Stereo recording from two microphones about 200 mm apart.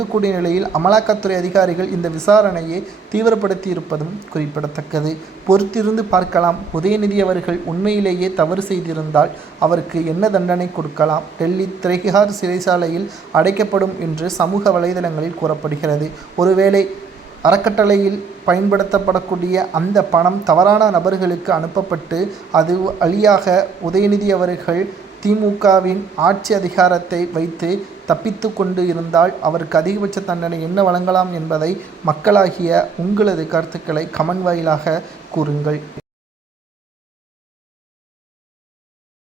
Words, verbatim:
கூடிய நிலையில் அமலாக்கத்துறை அதிகாரிகள் இந்த விசாரணையை தீவிரப்படுத்தி இருப்பதும் குறிப்பிடத்தக்கது. பொறுத்திருந்து பார்க்கலாம். உதயநிதி அவர்கள் உண்மையிலேயே தவறு செய்திருந்தால் அவருக்கு என்ன தண்டனை கொடுக்கலாம். டெல்லி திரைஹார் சிறைச்சாலையில் அடைக்கப்படும் என்று சமூக வலைதளங்களில் கூறப்படுகிறது. ஒருவேளை அறக்கட்டளையில் பயன்படுத்தப்படக்கூடிய அந்த பணம் தவறான நபர்களுக்கு அனுப்பப்பட்டு அது வழியாக உதயநிதி அவர்கள் திமுகவின் ஆட்சி அதிகாரத்தை வைத்து தப்பித்து கொண்டு இருந்தால் அவருக்கு அதிகபட்ச தண்டனை என்ன வழங்கலாம் என்பதை மக்களாகிய உங்களது கருத்துக்களை கமெண்ட் வாயிலாக கூறுங்கள்.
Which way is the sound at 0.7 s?
15° right (ahead or behind).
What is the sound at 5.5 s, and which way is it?
A man's voice, 15° right (ahead or behind).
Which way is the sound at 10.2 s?
5° right (ahead or behind).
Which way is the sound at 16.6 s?
Centre (ahead or behind).